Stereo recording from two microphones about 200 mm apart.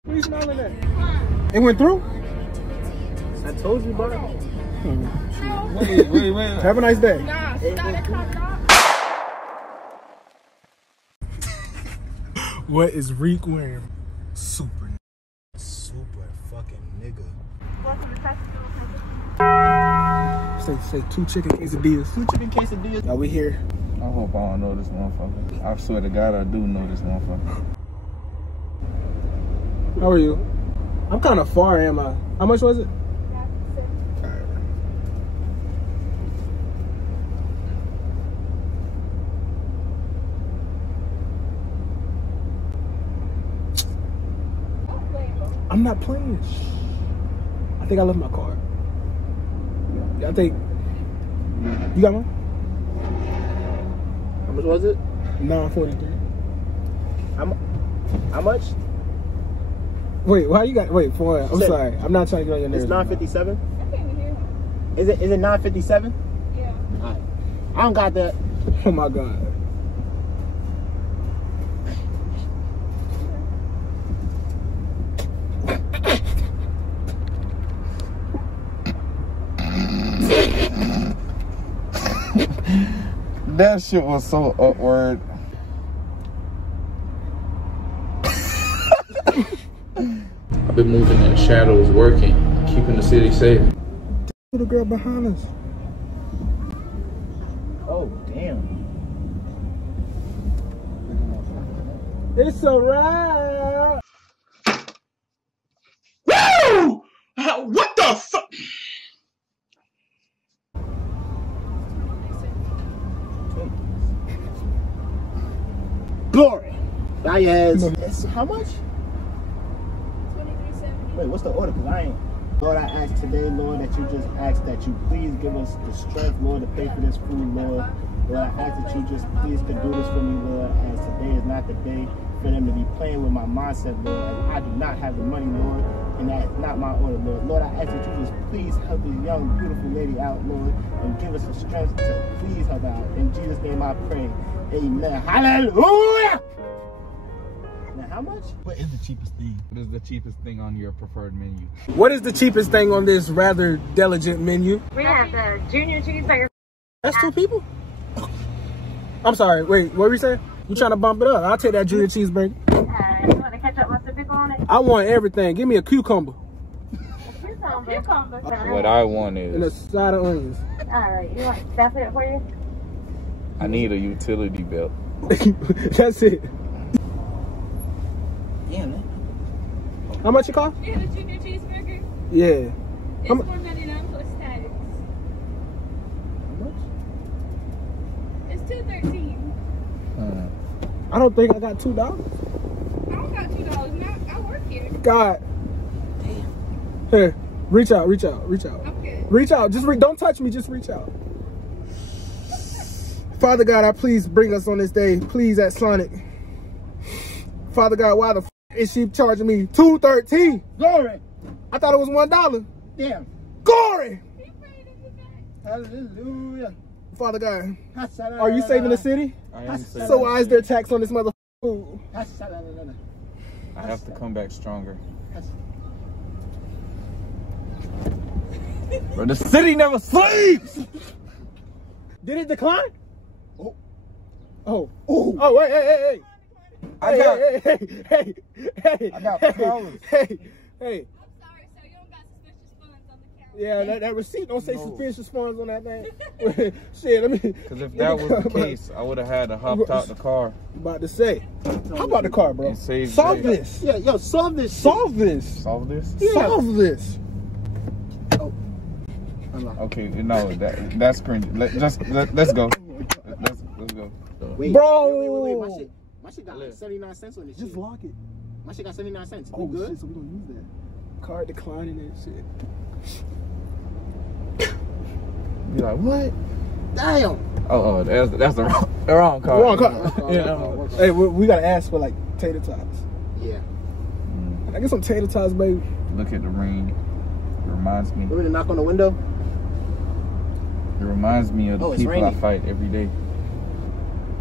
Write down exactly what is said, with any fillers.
What are you smiling at? It went through? I told you, bro. Hmm. Wait, wait, wait. Have a nice day. Nah, what is Reek wearing? Super, super fucking nigga. Say, say two chicken quesadillas. Two chicken quesadillas. Now we here. I hope I don't know this motherfucker. I swear to God, I do know this motherfucker. How are you? I'm kind of far, am I? How much was it? Alright. I'm not playing. I think I left my card. I think. You got one? How much was it? nine forty-three. How, how much? Wait, why you got? Wait, for what? I'm sorry. I'm not trying to get on your nerves. It's nine fifty-seven. I can't hear him. Is it? Is it nine fifty-seven? Yeah. All right. I don't got that. Oh my God. That shit was so upward. I've been moving in the shadows, working, keeping the city safe. The girl behind us. Oh, damn. It's a wrap. Woo! Uh, what the fuck? Glory. Now you has. It's how much? twenty-three seventy. Wait, what's the order? Cause I ain't. Lord, I ask today, Lord, that you just ask that you please give us the strength, Lord, to pay for this food, Lord. Lord, I ask that you just please could do this for me, Lord, as today is not the day for them to be playing with my mindset, Lord. And I do not have the money, Lord, and that's not my order, Lord. Lord, I ask that you just please help this young, beautiful lady out, Lord, and give us the strength to please help out. In Jesus' name I pray. Amen. Hallelujah! Now, how much? What is the cheapest thing? What is the cheapest thing on your preferred menu? What is the cheapest thing on this rather diligent menu? We have the junior cheeseburger. That's two people? I'm sorry. Wait, what were you saying? You trying to bump it up? I'll take that junior cheeseburger. Uh, you want to ketchup, mustard, pickle on it? I want everything. Give me a cucumber. A cucumber? Cucumber. What I want is... and a side of onions. All right. You want that's it for you? I need a utility belt. That's it. Damn, man. How much it cost? You have a junior cheeseburger? Yeah. It's four ninety-nine plus tax. How much? It's two thirteen. Uh, I don't think I got two dollars. I don't got two dollars. Now I work here. God. Damn. Here, reach out, reach out, reach out. Okay. Reach out. Just re don't touch me. Just reach out. Father God, I please bring us on this day. Please at Sonic. Father God, why the f is she charging me two thirteen? Glory. I thought it was one dollar. Damn. Glory. Hallelujah. Father God, are you saving the city? I am saving. So why is there tax on this mother food? I have to come back stronger. Bro, the city never sleeps. Did it decline? Oh. Oh. Oh. Oh, wait, hey, hey, hey. I got, hey, hey, hey, hey, hey, I got problems. Hey, hey. I'm sorry, sir. You don't got suspicious funds on the counter. Yeah, that, that receipt don't say no. suspicious funds on that thing. Shit, let me. Because if that was the case, I would have had to hop out the car. About to say. How about the car, bro? Solve this. Yeah, yo, solve this. Solve this. Solve this? Yeah. Solve this. Oh. Okay, no, that that's cringy. Let, just, let, let's go. Let's, let's go. Wait, bro. Wait, wait, wait, wait. My shit. My shit got like seventy-nine cents on this shit. Just lock it. My shit got seventy-nine cents. Oh, we good? Shit, so we don't use that. Card declining and shit. Be like, what? Damn. Oh, oh that's, that's the wrong, the wrong card. Wrong card. Yeah. Wrong card. Hey, we, we got to ask for like tater tots. Yeah. Mm. Can I get some tater tots, baby? Look at the ring. It reminds me. You want me to knock on the window? It reminds me of the oh, people I fight every day.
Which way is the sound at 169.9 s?
20° left (ahead or behind).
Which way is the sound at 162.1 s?
10° right (ahead or behind).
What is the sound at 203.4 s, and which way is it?
Speech, 15° left (ahead or behind).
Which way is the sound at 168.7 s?
30° right (ahead or behind).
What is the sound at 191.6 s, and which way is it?
Speech, 15° left (ahead or behind).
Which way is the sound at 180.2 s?
15° left (ahead or behind).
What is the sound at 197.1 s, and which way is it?
Speech, 15° left (ahead or behind).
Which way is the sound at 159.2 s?
25° left (ahead or behind).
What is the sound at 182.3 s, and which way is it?
Speech, 15° left (ahead or behind).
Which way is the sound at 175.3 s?
15° left (ahead or behind).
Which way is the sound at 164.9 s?
10° left (ahead or behind).